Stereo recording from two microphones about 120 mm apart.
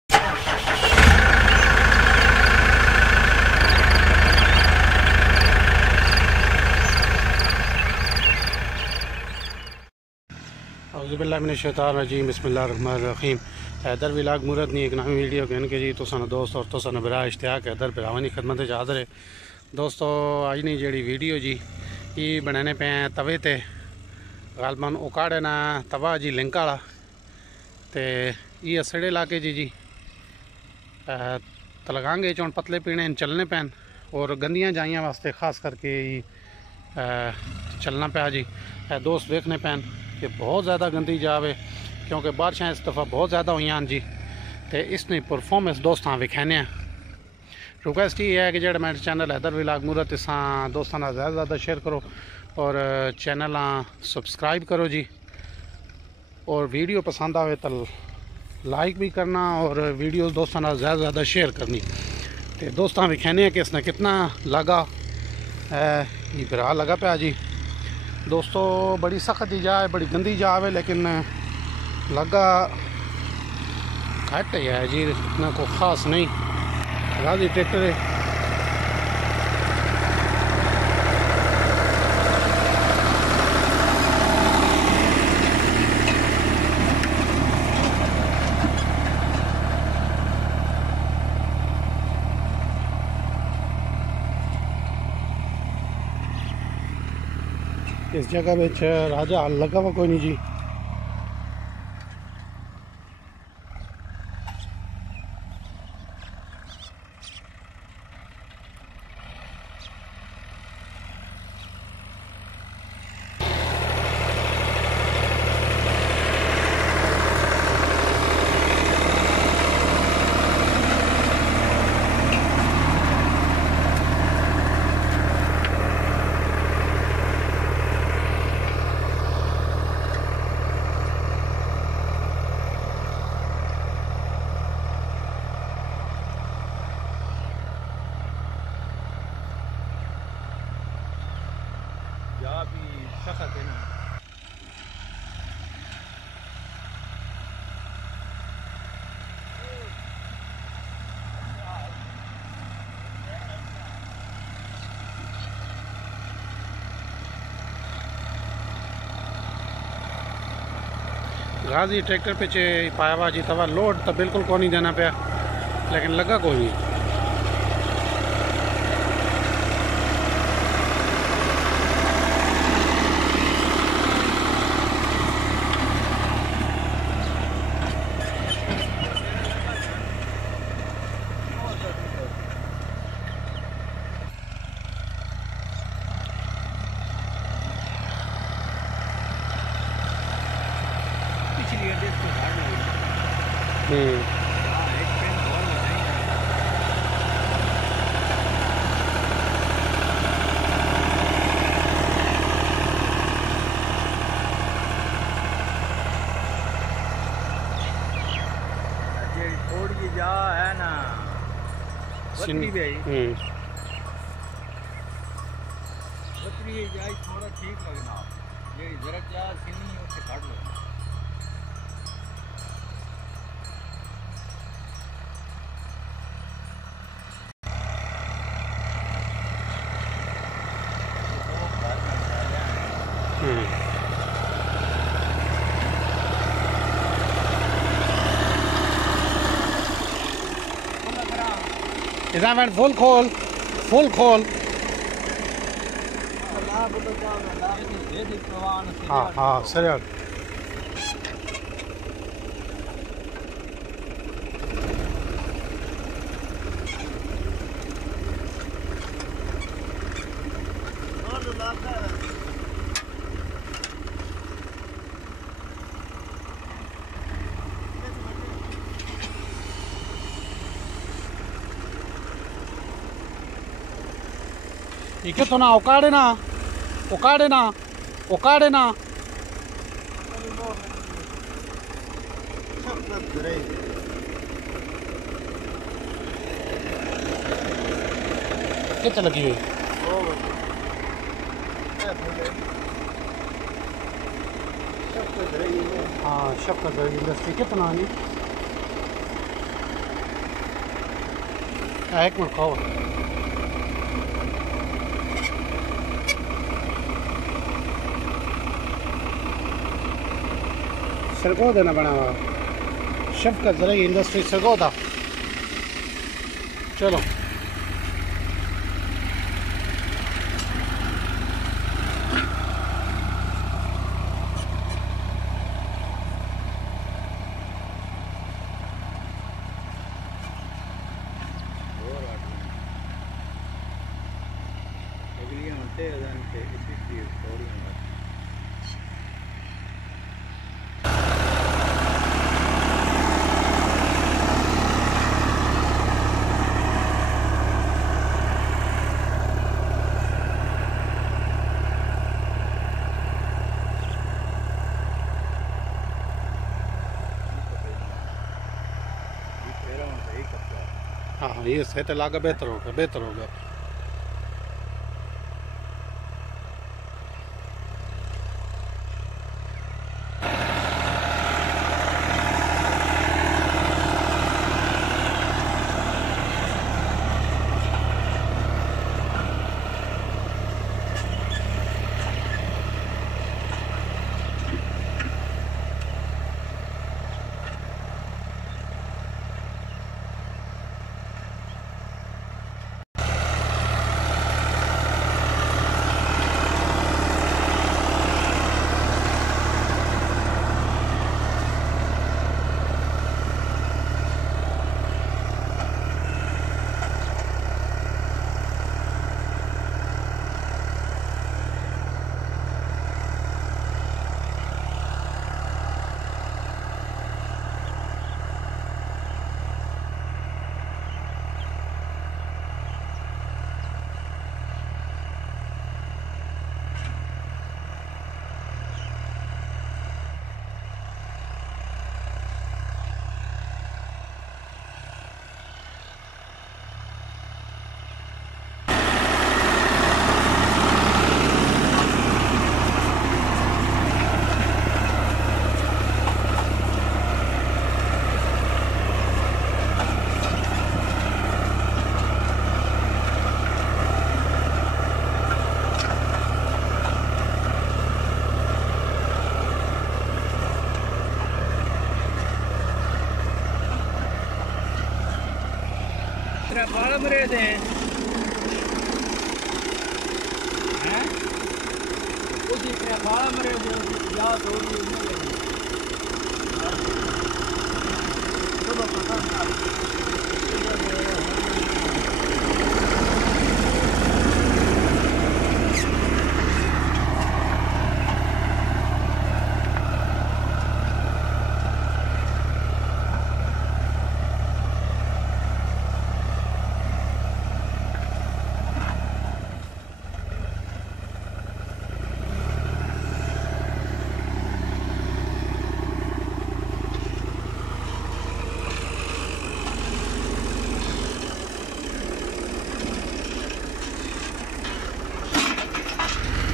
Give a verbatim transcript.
औज़ुबिल्लाहिमिनश्शैतानिर्रजीम बिस्मिल्लाहिर्रहमानिर्रहीम। हैदर व्लॉग मुरद नी एक नवी वीडियो कहन के जी तुसां दोस्त और तुसां बरा इश्तियाक हैदर भरावां दी खिदमत च हाज़र है। दोस्तों अज नी जी वीडियो जी ये बनाने पे हैं तवे ते गालबन उकाड़े ना तवा जी लिंक वाला ते ये असड़े लाके जी जी तलगांगे चौन पतले पीने चलने पैन और गंदियाँ जाइयाँ वास्ते खास करके चलना पाया जी। दोस्त देखने पैन कि बहुत ज़्यादा गंदी जावे क्योंकि बारिशां इस दफ़ा बहुत ज़्यादा हुई जी तो इसने परफॉर्मेंस दोस्तों विखाने रिक्वेस्ट ये है कि जो मेरे चैनल हैदर व्लॉग मुरद इस दोस्तों ज़्यादा से ज़्यादा शेयर करो और चैनल सब्सक्राइब करो जी। और वीडियो पसंद आए तो लाइक भी करना और वीडियो दोस्तों ज़्यादा से ज़्यादा शेयर करनी। तो दोस्तों विखाने कि इसने कितना लगा ये भरा लगा पाया जी। दोस्तों बड़ी सख्त जा है, बड़ी गंदी जा है, लेकिन लगा घट है जी, इतना को ख़ास नहीं राजी ट्रैक्टर है। इस जगह में राजा हाल लगा हुआ कोई नहीं जी। सख्त है ना गाजी ट्रैक्टर पे चे पाया हुआ जी तवा लोड तो बिल्कुल को नहीं देना पाया लेकिन लगा कोई नहीं। जा है ना बकरी भी आई बकरी जाए थोड़ा ठीक लगना ये जरा जा सीनी उससे काट लो। इधर मैं फुल खोल फुल खोल हाँ हाँ सर यार 行けとな、おかわれな、おかわれな、おかわれな。क्या लगी हुई हाँ शफकत इंडस्ट्री कितना नहीं एक मिनट खाओ सरगोदा ना बना हुआ शफकत ज़रा इंडस्ट्री सरगोदा। चलो हाँ ये सेट लागा बेहतर होगा बेहतर होगा। बाल मरे थे हैं उसी तरह बाल मरे थे याद होगी चलो पता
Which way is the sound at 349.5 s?
15° left (ahead or behind).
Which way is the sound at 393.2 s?
45° left (ahead or behind).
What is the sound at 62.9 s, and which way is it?
Speech, centre (ahead or behind).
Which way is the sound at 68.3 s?
15° left (ahead or behind).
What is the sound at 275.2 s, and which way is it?
Speech, 10° right (ahead or behind).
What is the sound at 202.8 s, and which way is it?
Vehicle, 5° left (ahead or behind).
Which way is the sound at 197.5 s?
15° left (ahead or behind).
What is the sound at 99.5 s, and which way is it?
Speech, 20° right (ahead or behind).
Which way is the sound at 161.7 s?
5° left (ahead or behind).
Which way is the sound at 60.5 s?
15° left (ahead or behind).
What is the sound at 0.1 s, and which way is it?
Vehicle, centre (ahead or behind).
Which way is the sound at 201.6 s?
15° right (ahead or behind).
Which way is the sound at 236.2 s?
35° left (ahead or behind).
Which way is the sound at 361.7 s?
5° right (ahead or behind).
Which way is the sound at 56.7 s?
15° left (ahead or behind).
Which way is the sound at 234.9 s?
30° left (ahead or behind).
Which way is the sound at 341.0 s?
5° left (ahead or behind).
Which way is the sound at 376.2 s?
5° left (ahead or behind).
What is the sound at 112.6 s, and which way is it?
Vehicle, 35° left (ahead or behind).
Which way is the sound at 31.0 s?
Centre (ahead or behind).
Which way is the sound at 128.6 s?
30° left (ahead or behind).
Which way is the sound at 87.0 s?
70° right (ahead or behind).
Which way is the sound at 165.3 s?
20° left (ahead or behind).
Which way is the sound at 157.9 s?
15° left (ahead or behind).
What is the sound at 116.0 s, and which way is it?
Vehicle, 10° left (ahead or behind).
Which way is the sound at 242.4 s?
10° right (ahead or behind).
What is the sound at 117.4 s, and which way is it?
Vehicle, 25° right (ahead or behind).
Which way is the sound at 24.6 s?
5° left (ahead or behind).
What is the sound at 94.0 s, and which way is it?
Vehicle, 40° right (ahead or behind).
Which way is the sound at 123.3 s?
35° right (ahead or behind).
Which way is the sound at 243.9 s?
15° right (ahead or behind).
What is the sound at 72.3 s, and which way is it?
Speech, 20° left (ahead or behind).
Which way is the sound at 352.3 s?
15° left (ahead or behind).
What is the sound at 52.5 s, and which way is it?
A man's voice, 10° left (ahead or behind).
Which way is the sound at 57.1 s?
30° left (ahead or behind).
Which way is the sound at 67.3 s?
60° right (ahead or behind).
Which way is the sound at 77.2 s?
5° right (ahead or behind).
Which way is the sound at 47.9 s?
5° left (ahead or behind).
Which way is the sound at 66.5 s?
5° left (ahead or behind).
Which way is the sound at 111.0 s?
20° left (ahead or behind).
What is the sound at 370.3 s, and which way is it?
Vehicle, 15° left (ahead or behind).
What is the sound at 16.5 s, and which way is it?
Speech, centre (ahead or behind).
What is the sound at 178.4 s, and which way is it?
Vehicle, 5° left (ahead or behind).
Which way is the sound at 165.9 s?
10° left (ahead or behind).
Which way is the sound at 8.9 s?
Centre (ahead or behind).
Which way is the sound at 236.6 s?
20° left (ahead or behind).